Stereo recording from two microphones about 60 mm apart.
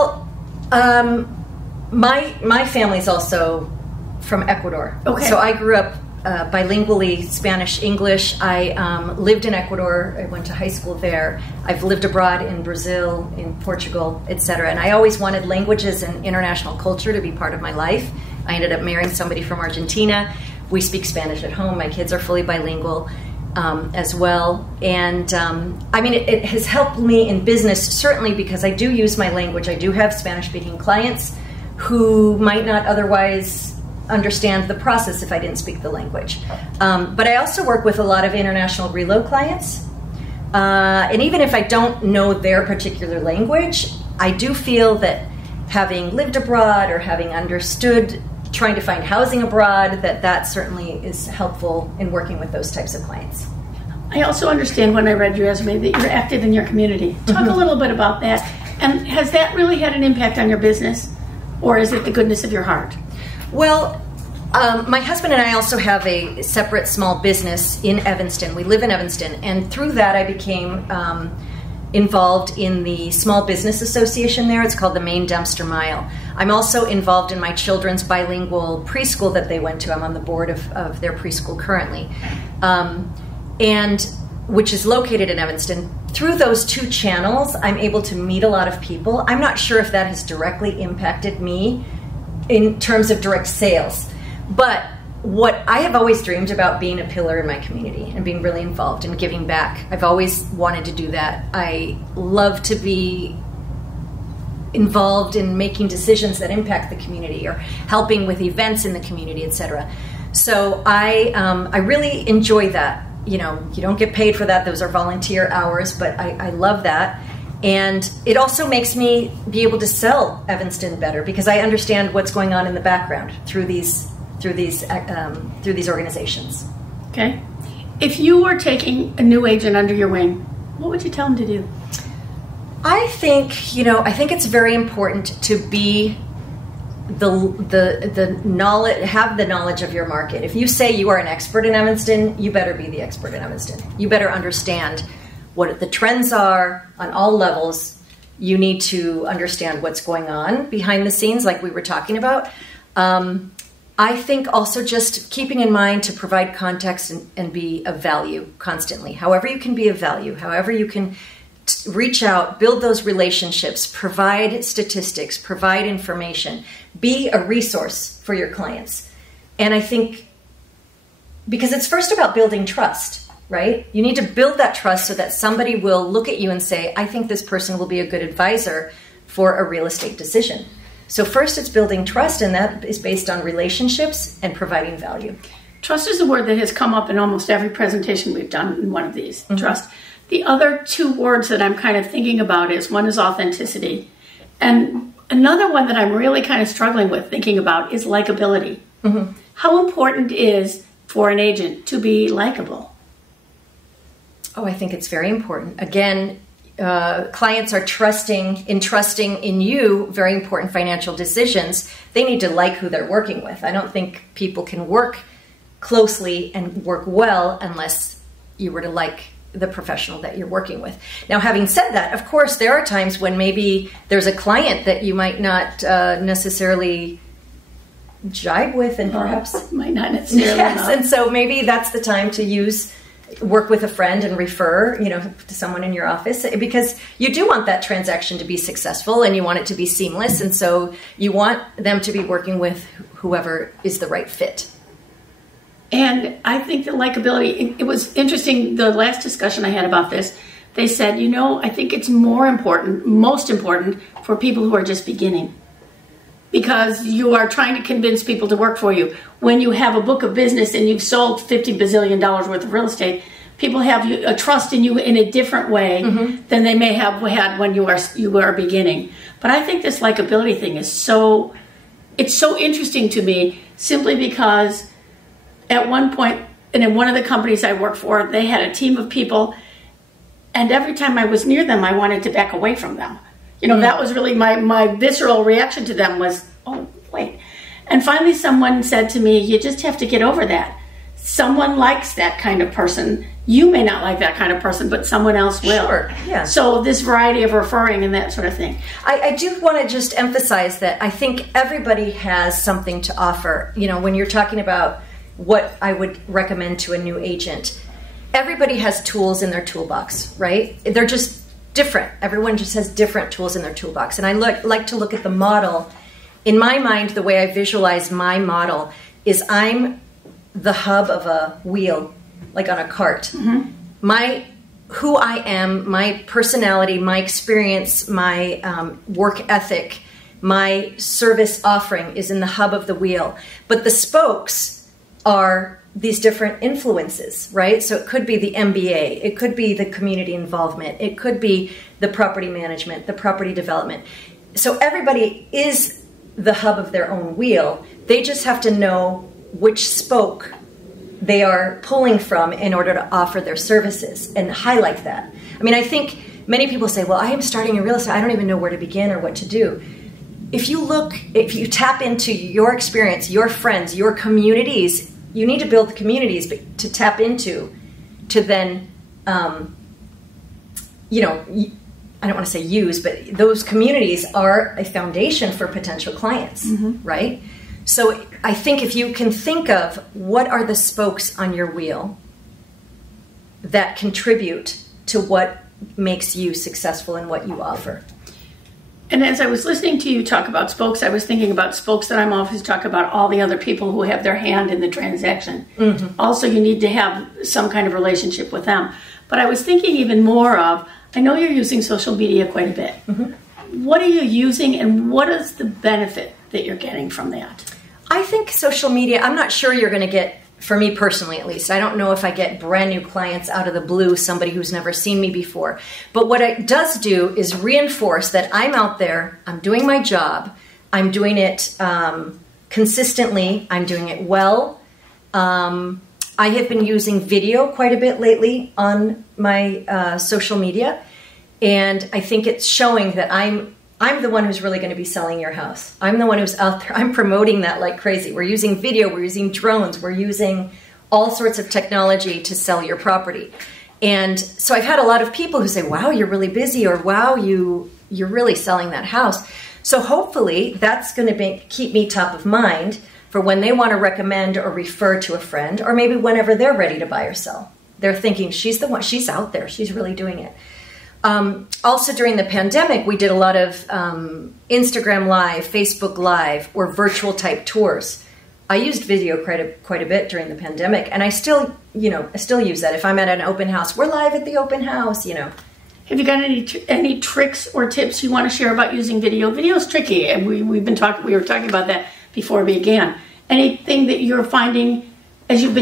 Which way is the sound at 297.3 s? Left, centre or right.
Centre.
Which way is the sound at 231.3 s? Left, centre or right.
Centre.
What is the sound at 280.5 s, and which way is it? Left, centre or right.
Speech, centre.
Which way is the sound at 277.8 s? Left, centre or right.
Right.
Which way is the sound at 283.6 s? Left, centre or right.
Centre.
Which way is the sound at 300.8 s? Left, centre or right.
Centre.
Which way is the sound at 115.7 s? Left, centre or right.
Centre.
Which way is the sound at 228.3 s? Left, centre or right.
Centre.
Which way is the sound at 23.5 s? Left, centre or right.
Centre.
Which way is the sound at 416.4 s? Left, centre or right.
Centre.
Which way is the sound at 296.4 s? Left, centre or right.
Centre.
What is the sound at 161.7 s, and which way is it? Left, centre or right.
Music, centre.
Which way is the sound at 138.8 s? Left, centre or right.
Centre.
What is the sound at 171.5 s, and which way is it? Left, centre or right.
A woman's voice, centre.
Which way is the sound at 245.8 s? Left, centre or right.
Centre.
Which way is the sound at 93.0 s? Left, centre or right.
Centre.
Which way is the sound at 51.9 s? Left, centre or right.
Centre.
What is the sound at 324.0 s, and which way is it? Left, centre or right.
A woman's voice, centre.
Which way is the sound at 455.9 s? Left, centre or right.
Centre.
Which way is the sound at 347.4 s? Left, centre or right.
Centre.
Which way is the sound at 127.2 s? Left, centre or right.
Centre.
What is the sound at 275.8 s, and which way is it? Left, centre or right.
A woman's voice, centre.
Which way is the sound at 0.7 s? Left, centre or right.
Centre.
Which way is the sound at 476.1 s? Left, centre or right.
Centre.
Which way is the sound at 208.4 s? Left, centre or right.
Centre.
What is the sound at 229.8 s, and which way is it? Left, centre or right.
A woman's voice, centre.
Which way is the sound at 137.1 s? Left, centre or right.
Centre.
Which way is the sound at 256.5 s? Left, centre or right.
Centre.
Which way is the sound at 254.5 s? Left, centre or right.
Centre.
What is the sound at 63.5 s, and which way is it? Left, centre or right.
A woman's voice, centre.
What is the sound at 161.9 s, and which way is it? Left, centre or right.
Speech, centre.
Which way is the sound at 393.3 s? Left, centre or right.
Centre.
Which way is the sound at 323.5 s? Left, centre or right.
Centre.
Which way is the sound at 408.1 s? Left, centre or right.
Centre.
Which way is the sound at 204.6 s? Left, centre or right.
Centre.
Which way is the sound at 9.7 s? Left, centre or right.
Centre.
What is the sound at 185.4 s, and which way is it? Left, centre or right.
A woman's voice, centre.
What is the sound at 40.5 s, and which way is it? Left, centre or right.
A woman's voice, centre.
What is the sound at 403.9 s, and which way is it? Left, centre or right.
Speech, centre.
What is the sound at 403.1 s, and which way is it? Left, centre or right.
Speech, centre.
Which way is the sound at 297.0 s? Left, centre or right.
Right.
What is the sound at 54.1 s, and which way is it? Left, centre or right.
A woman's voice, centre.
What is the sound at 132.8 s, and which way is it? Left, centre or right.
A woman's voice, centre.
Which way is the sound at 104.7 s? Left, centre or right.
Centre.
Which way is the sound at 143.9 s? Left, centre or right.
Centre.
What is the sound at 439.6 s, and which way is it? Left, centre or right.
A woman's voice, centre.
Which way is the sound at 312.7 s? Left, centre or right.
Centre.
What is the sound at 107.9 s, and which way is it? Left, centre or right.
Speech, centre.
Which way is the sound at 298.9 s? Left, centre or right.
Centre.